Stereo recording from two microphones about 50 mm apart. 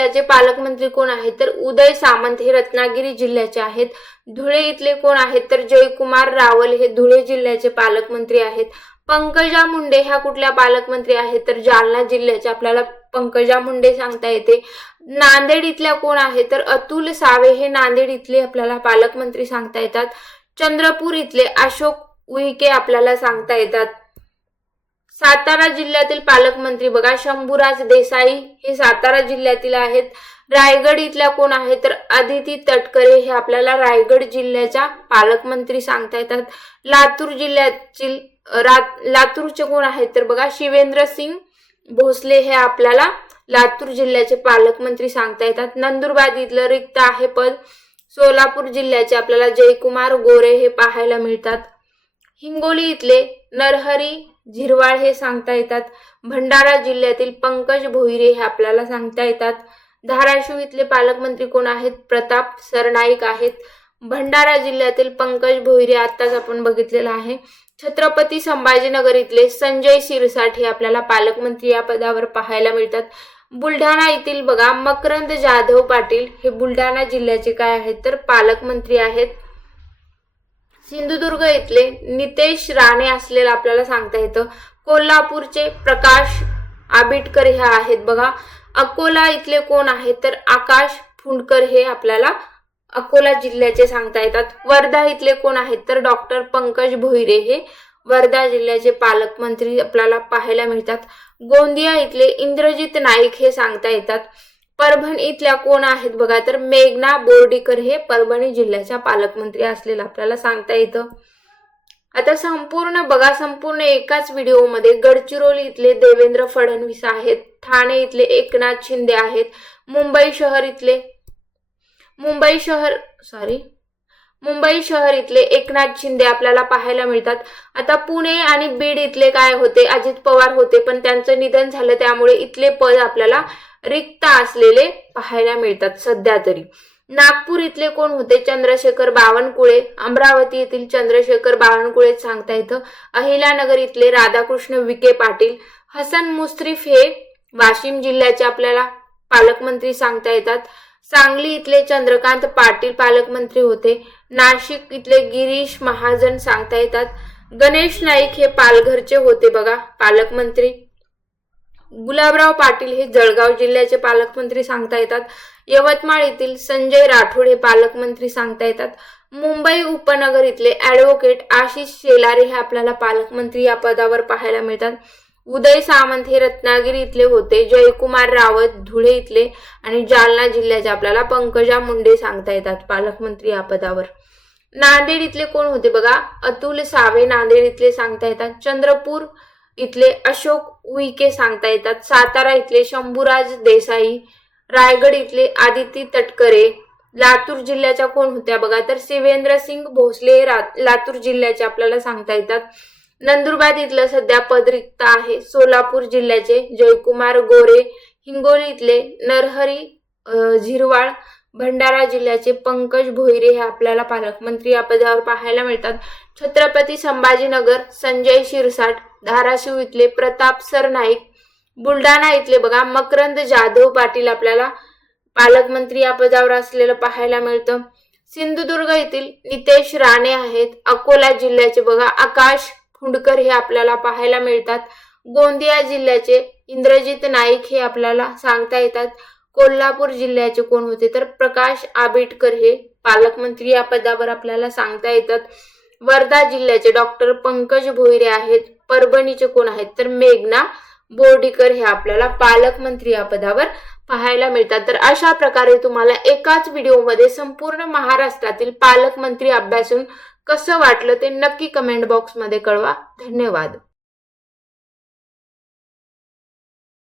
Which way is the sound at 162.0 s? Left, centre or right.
Centre.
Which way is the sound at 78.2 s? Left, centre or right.
Centre.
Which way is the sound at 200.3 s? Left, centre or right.
Centre.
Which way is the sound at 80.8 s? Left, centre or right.
Centre.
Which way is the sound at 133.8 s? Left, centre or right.
Centre.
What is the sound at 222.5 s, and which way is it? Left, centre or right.
Speech, centre.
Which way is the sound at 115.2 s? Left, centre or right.
Centre.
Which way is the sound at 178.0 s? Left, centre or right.
Centre.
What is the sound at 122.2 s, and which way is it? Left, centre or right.
A woman's voice, centre.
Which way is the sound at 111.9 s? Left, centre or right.
Centre.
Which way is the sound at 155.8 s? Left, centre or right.
Centre.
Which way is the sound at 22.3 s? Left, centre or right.
Centre.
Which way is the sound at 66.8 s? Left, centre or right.
Centre.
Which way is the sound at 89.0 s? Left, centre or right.
Centre.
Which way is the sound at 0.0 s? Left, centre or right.
Centre.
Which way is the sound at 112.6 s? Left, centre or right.
Centre.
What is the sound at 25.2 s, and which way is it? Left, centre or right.
A woman's voice, centre.